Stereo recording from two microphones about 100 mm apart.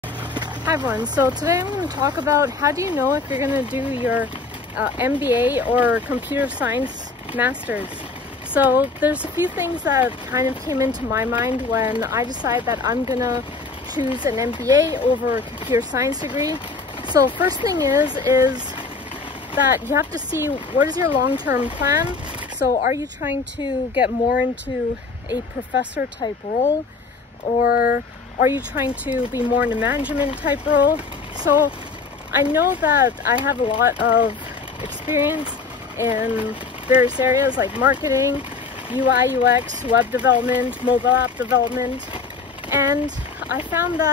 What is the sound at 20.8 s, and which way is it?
Speech, 40° right (ahead or behind).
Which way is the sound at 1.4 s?
40° right (ahead or behind).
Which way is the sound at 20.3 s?
25° right (ahead or behind).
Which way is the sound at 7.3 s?
15° right (ahead or behind).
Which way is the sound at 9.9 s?
30° right (ahead or behind).